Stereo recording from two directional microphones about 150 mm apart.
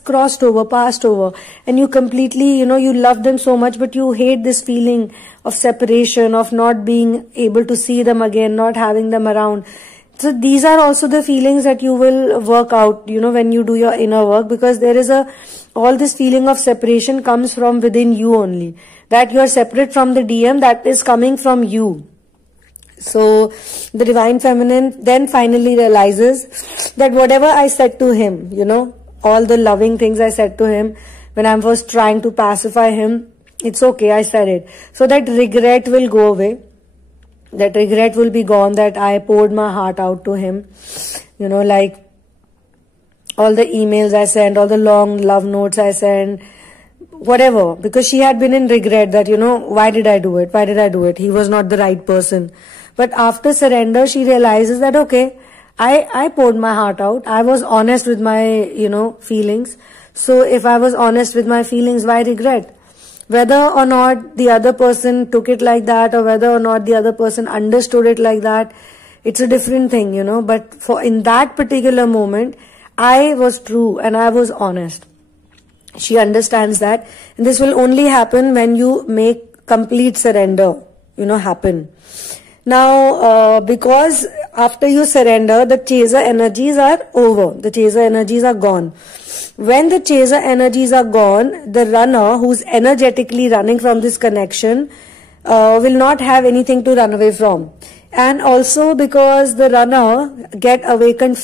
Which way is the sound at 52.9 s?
25° left (ahead or behind).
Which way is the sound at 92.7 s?
15° left (ahead or behind).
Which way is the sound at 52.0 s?
60° left (ahead or behind).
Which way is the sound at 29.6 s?
10° left (ahead or behind).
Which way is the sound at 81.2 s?
30° left (ahead or behind).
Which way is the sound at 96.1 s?
15° left (ahead or behind).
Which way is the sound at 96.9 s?
30° left (ahead or behind).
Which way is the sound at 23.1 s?
35° left (ahead or behind).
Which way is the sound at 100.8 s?
25° left (ahead or behind).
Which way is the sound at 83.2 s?
45° left (ahead or behind).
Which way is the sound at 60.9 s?
15° left (ahead or behind).